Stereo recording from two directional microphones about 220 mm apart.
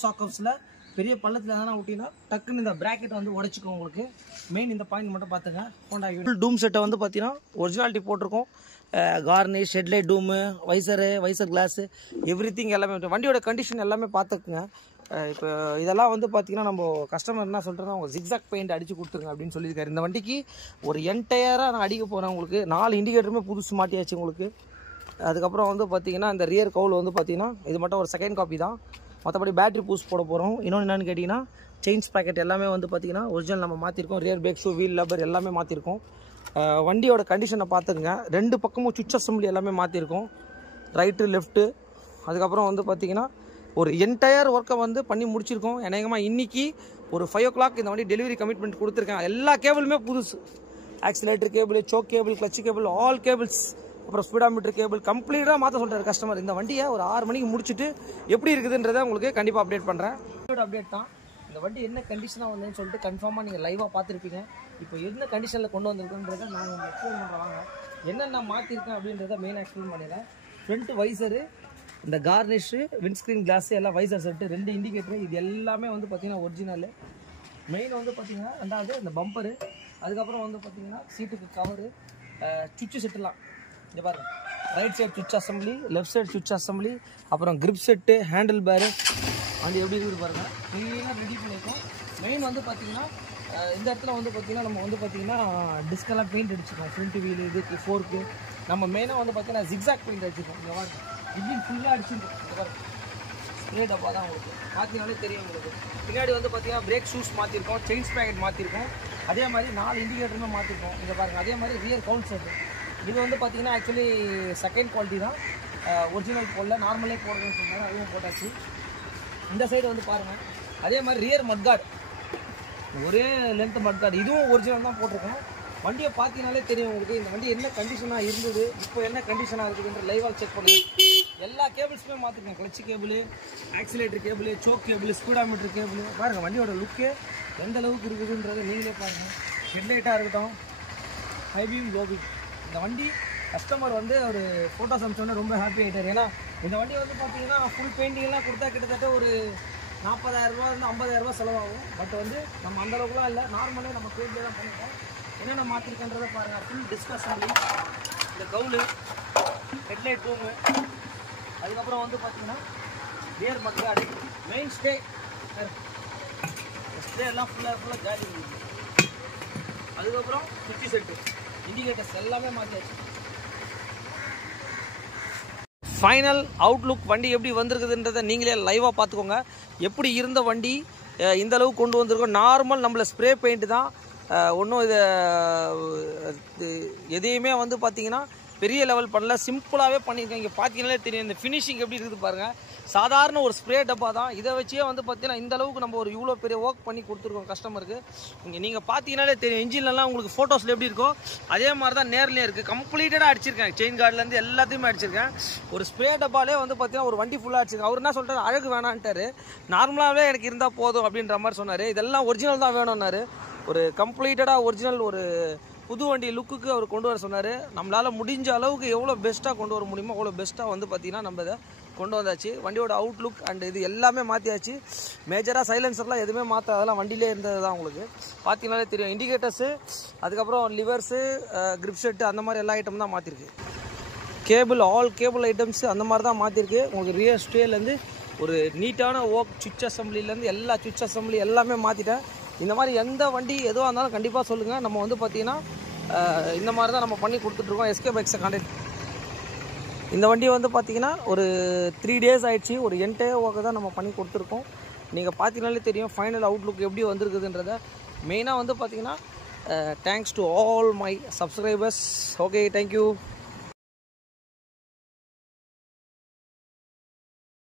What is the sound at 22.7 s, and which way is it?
Speech, 10° right (ahead or behind).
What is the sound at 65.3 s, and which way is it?
Speech, 20° right (ahead or behind).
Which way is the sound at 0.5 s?
25° right (ahead or behind).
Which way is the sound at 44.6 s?
Centre (ahead or behind).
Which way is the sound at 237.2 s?
30° right (ahead or behind).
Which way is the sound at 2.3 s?
15° right (ahead or behind).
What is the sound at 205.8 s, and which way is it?
Speech, 25° right (ahead or behind).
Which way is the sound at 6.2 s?
15° right (ahead or behind).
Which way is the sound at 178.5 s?
5° right (ahead or behind).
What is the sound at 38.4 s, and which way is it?
Speech, 5° right (ahead or behind).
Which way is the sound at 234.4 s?
5° right (ahead or behind).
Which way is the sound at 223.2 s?
10° right (ahead or behind).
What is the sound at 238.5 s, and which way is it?
Speech, centre (ahead or behind).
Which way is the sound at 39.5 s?
5° right (ahead or behind).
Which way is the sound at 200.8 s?
10° right (ahead or behind).